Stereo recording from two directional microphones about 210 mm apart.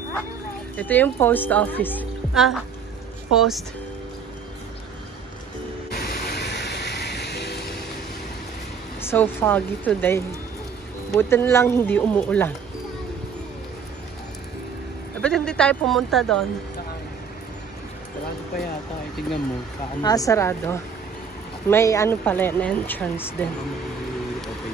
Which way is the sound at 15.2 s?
5° left (ahead or behind).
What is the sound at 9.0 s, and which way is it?
Speech, 10° left (ahead or behind).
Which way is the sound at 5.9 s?
45° left (ahead or behind).